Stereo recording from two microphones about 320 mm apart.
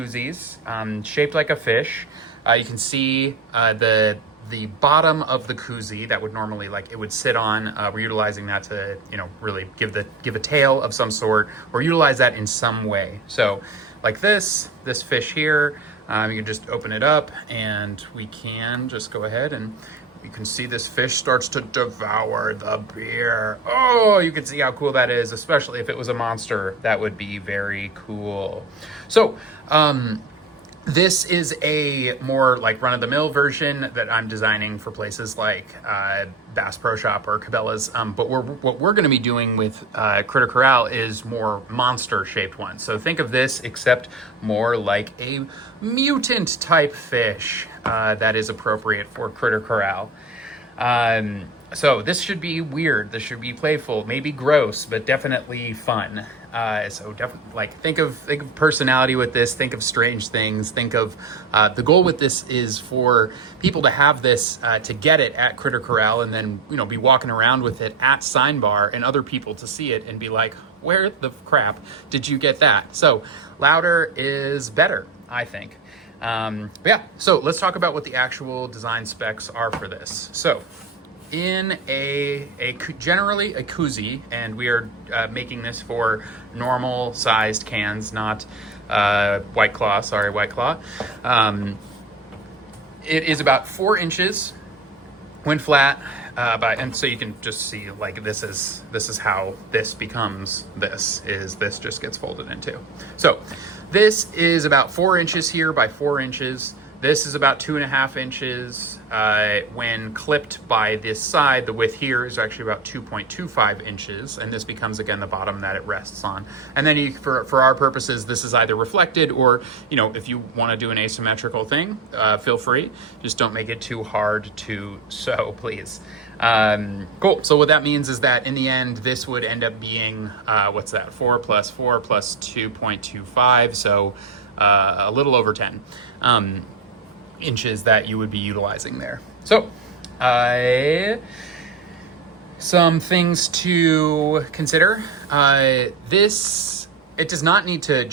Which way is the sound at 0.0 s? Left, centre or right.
Centre.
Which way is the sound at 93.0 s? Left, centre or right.
Centre.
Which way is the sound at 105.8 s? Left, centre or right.
Centre.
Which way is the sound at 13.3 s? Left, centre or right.
Centre.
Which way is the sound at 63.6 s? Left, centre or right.
Centre.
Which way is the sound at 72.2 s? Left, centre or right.
Centre.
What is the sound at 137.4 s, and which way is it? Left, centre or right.
Speech, right.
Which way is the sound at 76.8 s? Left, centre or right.
Centre.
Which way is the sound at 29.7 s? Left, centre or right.
Centre.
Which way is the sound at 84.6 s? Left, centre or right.
Centre.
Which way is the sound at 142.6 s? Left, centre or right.
Centre.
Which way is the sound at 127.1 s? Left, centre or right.
Centre.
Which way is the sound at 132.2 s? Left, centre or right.
Right.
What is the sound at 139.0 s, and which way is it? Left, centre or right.
Speech, centre.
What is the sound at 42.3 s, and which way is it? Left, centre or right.
Speech, centre.